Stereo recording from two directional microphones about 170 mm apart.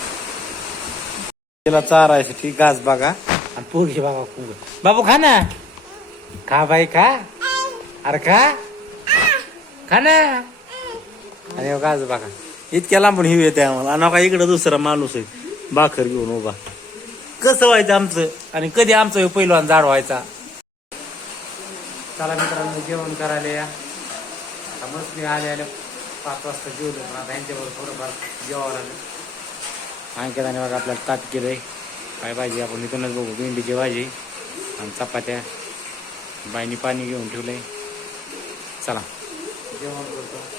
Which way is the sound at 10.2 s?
60° right (ahead or behind).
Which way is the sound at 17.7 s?
Centre (ahead or behind).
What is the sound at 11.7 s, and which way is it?
A man's voice, centre (ahead or behind).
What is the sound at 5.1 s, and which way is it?
Speech, 10° left (ahead or behind).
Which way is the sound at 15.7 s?
15° left (ahead or behind).